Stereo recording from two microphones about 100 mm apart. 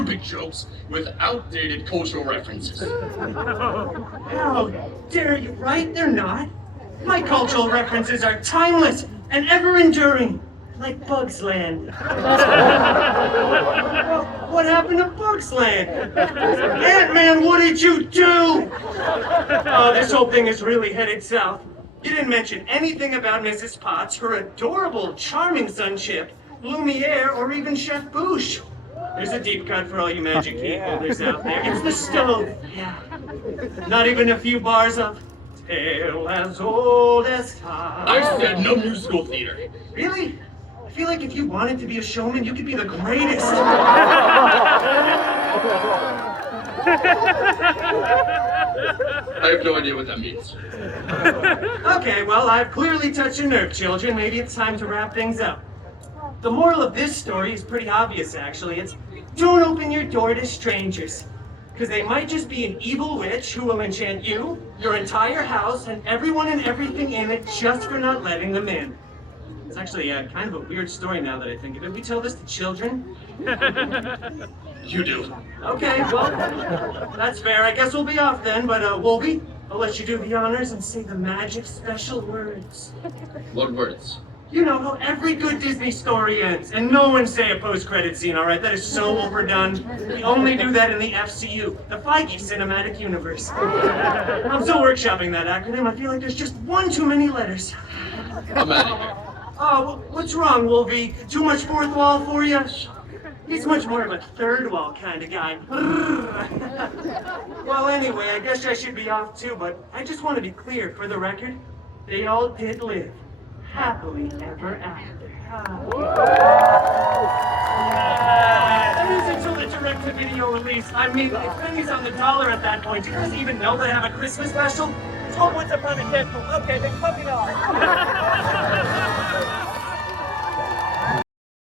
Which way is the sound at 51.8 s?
75° right (ahead or behind).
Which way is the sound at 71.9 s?
65° right (ahead or behind).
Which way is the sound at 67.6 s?
70° right (ahead or behind).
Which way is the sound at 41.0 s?
80° right.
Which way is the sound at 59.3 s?
75° right (ahead or behind).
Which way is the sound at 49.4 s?
85° right.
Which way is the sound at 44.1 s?
5° right (ahead or behind).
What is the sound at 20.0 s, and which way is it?
A man's voice, 75° right (ahead or behind).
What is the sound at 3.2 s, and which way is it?
Speech, 35° right (ahead or behind).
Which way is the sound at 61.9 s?
90° right.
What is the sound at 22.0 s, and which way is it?
A man's voice, 85° right.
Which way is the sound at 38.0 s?
80° right.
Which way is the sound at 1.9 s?
55° right (ahead or behind).